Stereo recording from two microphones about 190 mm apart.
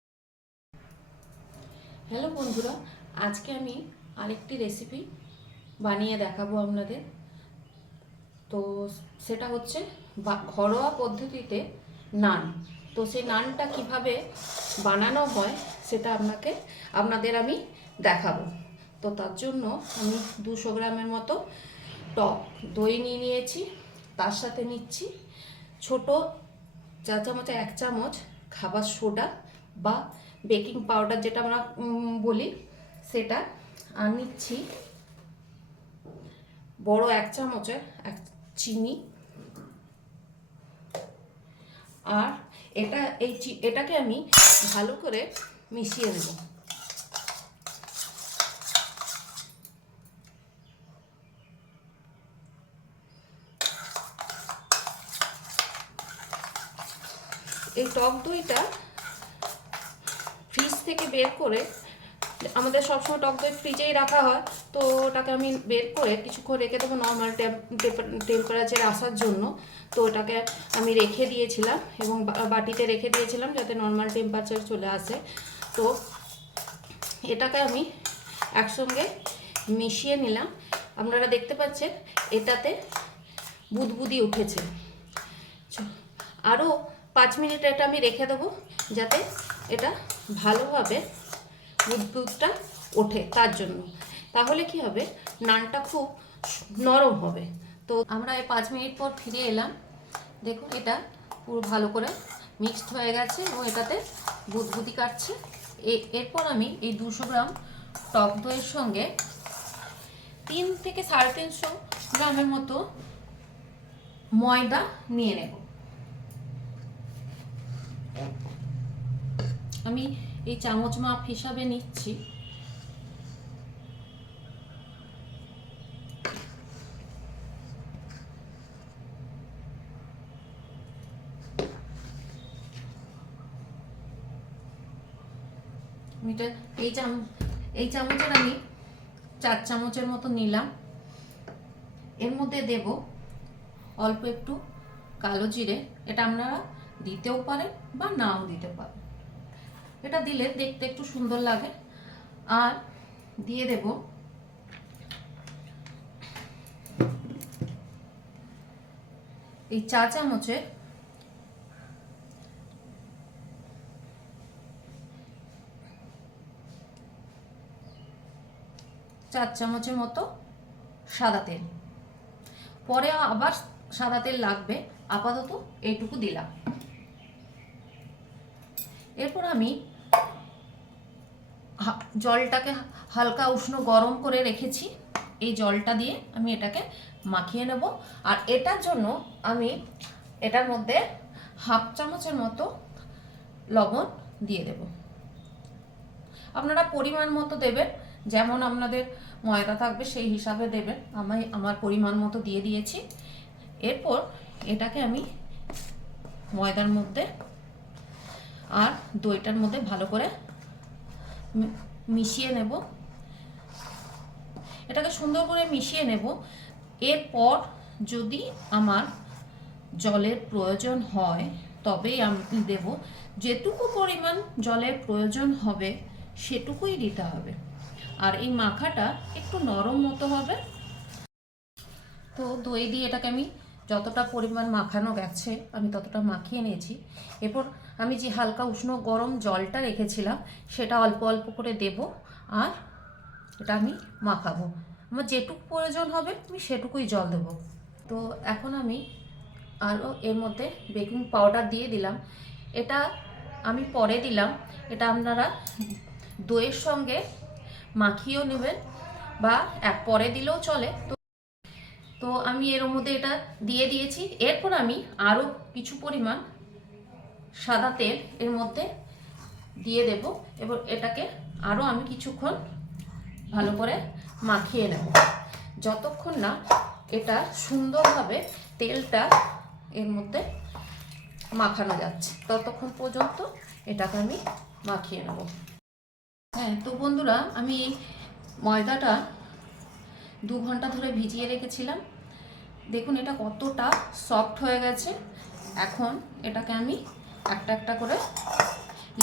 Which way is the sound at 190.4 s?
10° left (ahead or behind).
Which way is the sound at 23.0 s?
25° left (ahead or behind).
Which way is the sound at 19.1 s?
40° left (ahead or behind).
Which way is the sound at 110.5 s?
35° left (ahead or behind).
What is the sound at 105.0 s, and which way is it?
A woman's voice, 20° left (ahead or behind).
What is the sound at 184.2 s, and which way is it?
A woman's voice, 20° left (ahead or behind).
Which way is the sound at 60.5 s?
40° left (ahead or behind).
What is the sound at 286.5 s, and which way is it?
A woman's voice, 20° left (ahead or behind).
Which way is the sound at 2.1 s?
30° left (ahead or behind).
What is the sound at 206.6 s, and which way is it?
A woman's voice, 30° left (ahead or behind).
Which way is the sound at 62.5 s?
35° left (ahead or behind).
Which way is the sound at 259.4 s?
5° left (ahead or behind).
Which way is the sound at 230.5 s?
40° left (ahead or behind).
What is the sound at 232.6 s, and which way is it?
A woman's voice, 20° left (ahead or behind).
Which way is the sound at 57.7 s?
45° left (ahead or behind).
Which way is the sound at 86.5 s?
40° left (ahead or behind).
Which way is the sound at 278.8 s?
15° left (ahead or behind).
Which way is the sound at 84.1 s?
40° left (ahead or behind).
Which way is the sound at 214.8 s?
30° left (ahead or behind).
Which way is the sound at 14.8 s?
35° left (ahead or behind).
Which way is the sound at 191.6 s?
30° left (ahead or behind).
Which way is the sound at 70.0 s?
35° left (ahead or behind).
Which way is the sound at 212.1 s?
30° left (ahead or behind).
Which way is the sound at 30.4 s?
30° left (ahead or behind).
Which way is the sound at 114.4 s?
20° left (ahead or behind).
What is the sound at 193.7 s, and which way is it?
A woman's voice, 25° left (ahead or behind).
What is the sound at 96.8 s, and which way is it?
A woman's voice, 40° left (ahead or behind).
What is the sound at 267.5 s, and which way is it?
A woman's voice, centre (ahead or behind).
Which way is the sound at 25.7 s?
35° left (ahead or behind).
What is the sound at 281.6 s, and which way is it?
A woman's voice, 15° left (ahead or behind).